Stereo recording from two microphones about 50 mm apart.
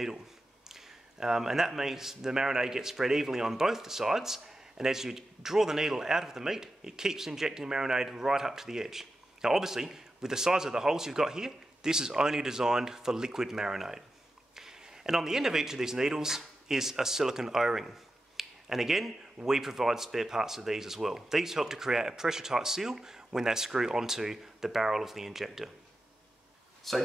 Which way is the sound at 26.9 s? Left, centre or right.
Centre.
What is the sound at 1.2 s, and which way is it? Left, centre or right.
A man's voice, centre.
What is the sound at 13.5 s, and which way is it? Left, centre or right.
Speech, centre.